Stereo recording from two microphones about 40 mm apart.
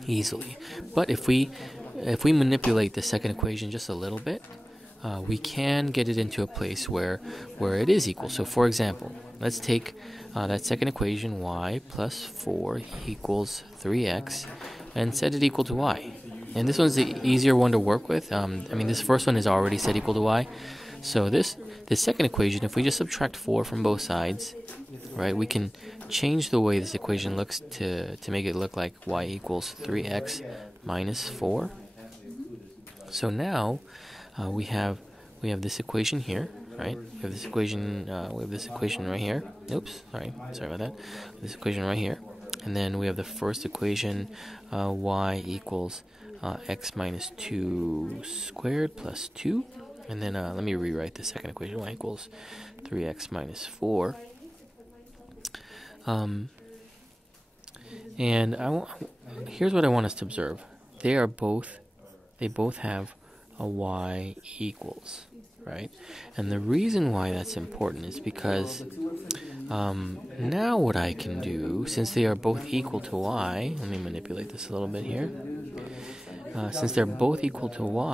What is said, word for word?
easily. But if we if we manipulate the second equation just a little bit, uh, we can get it into a place where where it is equal. So for example, let's take uh, that second equation, y plus four equals three x, and set it equal to y. And this one's the easier one to work with. Um, I mean, this first one is already set equal to y. So this the second equation, if we just subtract four from both sides, right, we can change the way this equation looks to, to make it look like y equals three x minus four. So now uh, we have we have this equation here, right? We have this equation uh, we have this equation right here. Oops, sorry, sorry about that. This equation right here, and then we have the first equation, uh, y equals uh, x minus two squared plus two. And then uh, let me rewrite the second equation, y equals three x minus four. Um, and I w here's what I want us to observe. They are both, they both have a y equals, right? And the reason why that's important is because um, now what I can do, since they are both equal to y, let me manipulate this a little bit here. Uh, since they're both equal to y,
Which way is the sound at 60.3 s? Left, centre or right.
Right.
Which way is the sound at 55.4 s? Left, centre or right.
Centre.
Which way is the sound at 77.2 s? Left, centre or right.
Right.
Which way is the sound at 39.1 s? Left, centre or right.
Centre.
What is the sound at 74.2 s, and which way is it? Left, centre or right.
Speech, right.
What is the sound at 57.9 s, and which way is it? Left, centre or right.
Speech, centre.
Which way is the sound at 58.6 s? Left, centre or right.
Centre.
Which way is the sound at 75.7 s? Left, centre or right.
Centre.